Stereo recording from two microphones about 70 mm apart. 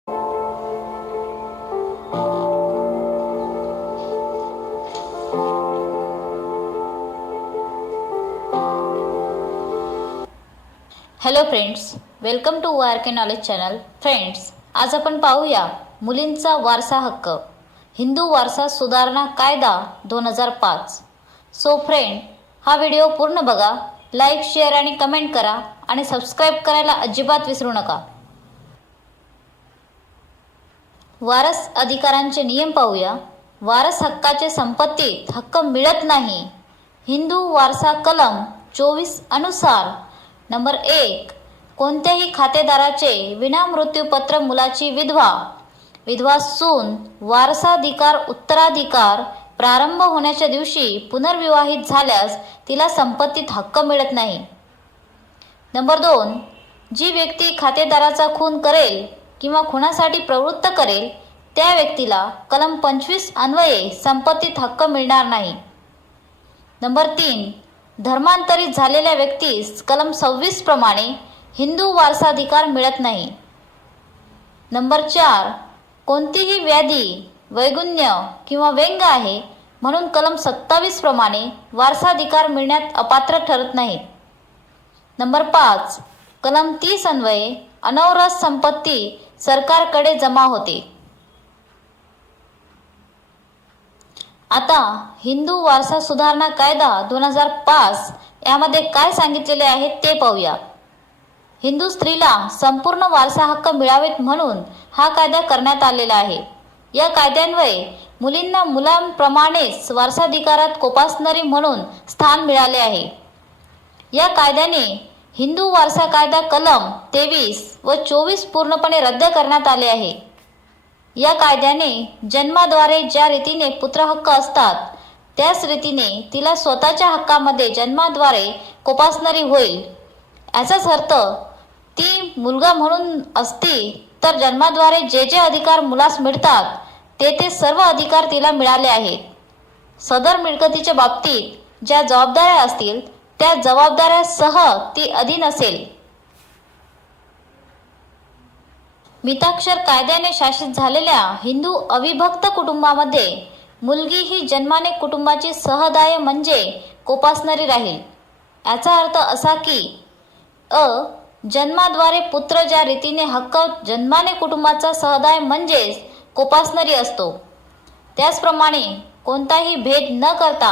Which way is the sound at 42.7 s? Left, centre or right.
Left.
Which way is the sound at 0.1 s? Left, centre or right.
Left.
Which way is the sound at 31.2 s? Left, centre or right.
Left.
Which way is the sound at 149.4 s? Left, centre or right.
Left.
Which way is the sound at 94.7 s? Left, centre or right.
Left.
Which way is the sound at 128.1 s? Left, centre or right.
Left.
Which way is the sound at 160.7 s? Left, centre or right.
Left.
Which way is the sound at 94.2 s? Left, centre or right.
Left.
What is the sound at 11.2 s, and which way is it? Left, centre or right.
A woman's voice, left.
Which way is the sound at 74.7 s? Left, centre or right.
Left.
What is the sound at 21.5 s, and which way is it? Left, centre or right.
A woman's voice, left.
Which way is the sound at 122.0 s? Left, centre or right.
Left.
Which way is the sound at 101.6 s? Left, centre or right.
Left.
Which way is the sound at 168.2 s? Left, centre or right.
Left.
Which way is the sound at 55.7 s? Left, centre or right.
Left.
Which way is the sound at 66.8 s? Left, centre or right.
Left.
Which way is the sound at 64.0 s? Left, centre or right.
Left.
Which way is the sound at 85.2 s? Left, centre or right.
Left.